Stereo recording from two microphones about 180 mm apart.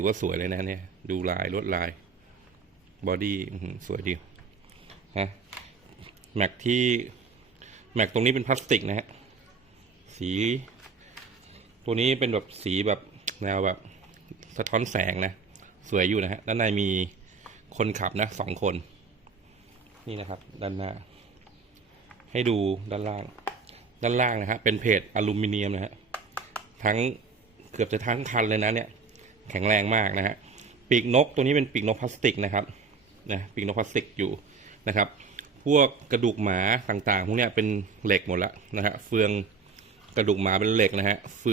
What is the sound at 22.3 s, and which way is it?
Speech, 35° right (ahead or behind).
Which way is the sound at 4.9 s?
35° right (ahead or behind).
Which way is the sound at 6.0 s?
30° right (ahead or behind).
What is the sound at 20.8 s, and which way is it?
Speech, 35° right (ahead or behind).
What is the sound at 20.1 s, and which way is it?
Speech, 35° right (ahead or behind).